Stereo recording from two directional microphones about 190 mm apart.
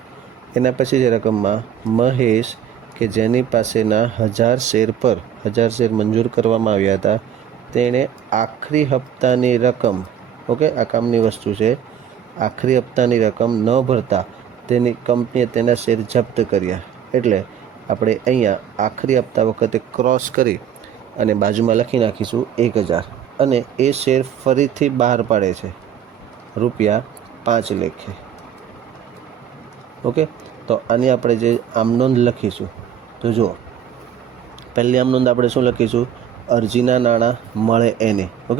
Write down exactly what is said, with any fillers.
એના પછી જે રકમમાં મહેશ કે જેની પાસેના હજાર શેર પર હજાર શેર મંજૂર કરવામાં આવ્યા હતા તેણે આખરી હપ્તાની રકમ ઓકે આ કામની વસ્તુ છે આખરી હપ્તાની રકમ ન ભરતા તેની કંપનીએ તેના શેર જપ્ત કર્યા એટલે આપણે અહીંયા આખરી હપ્તા વખતે ક્રોસ કરી અને બાજુમાં લખી નાખીશું એક હજાર અને એ શેર ફરીથી બહાર પાડે છે રૂપિયા પાંચ લેખે ઓકે તો આની આપણે જે આમનોંધ લખીશું તો જુઓ પહેલી આમનોંધ આપણે શું લખીશું અરજીના નાણાં મળે એને ઓકે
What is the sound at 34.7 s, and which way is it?
A man's voice, 45° right (ahead or behind).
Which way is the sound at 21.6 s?
35° right (ahead or behind).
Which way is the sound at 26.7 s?
35° right (ahead or behind).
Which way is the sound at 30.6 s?
40° right (ahead or behind).